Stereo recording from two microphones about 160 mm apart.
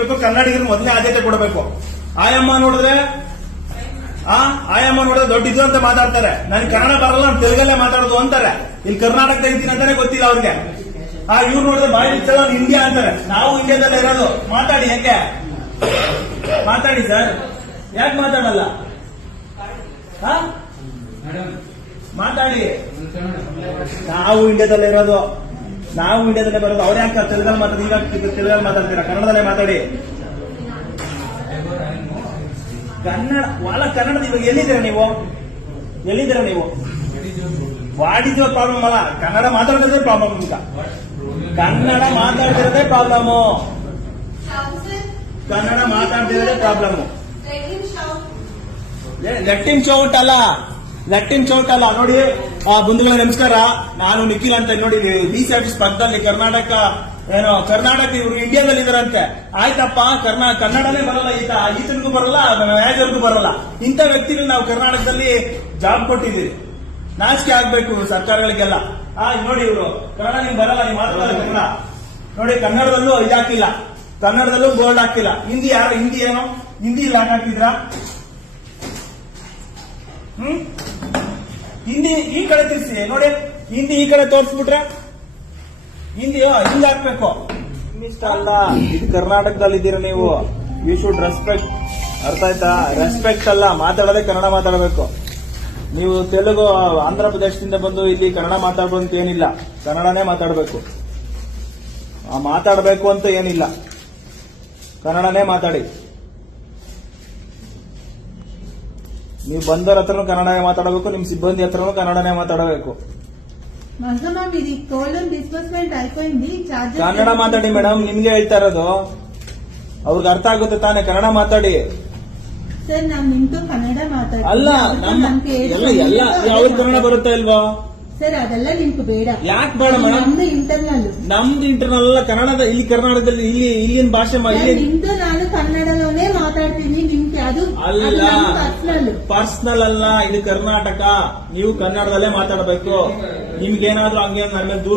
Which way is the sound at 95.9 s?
30° left (ahead or behind).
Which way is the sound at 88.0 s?
20° left (ahead or behind).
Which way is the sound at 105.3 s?
20° left (ahead or behind).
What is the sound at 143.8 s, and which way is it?
A man's voice, 30° left (ahead or behind).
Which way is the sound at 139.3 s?
30° left (ahead or behind).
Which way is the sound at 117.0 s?
25° left (ahead or behind).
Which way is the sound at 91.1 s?
60° right (ahead or behind).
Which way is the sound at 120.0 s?
20° left (ahead or behind).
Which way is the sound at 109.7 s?
20° left (ahead or behind).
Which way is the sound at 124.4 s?
25° left (ahead or behind).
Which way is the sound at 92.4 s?
15° left (ahead or behind).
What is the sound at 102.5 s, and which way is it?
A man's voice, 20° left (ahead or behind).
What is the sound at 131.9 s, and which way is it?
A man's voice, 30° left (ahead or behind).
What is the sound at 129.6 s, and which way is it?
A man's voice, 35° left (ahead or behind).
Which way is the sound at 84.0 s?
35° left (ahead or behind).